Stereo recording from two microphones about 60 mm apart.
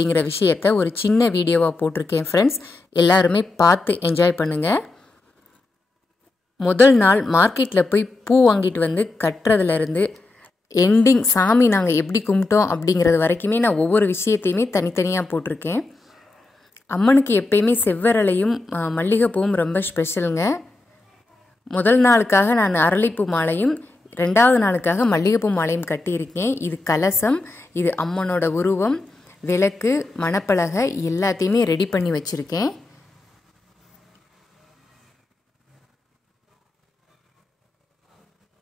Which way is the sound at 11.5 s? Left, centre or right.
Left.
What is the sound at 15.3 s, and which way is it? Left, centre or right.
Speech, left.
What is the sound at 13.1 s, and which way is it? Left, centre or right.
Speech, left.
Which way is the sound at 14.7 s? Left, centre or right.
Left.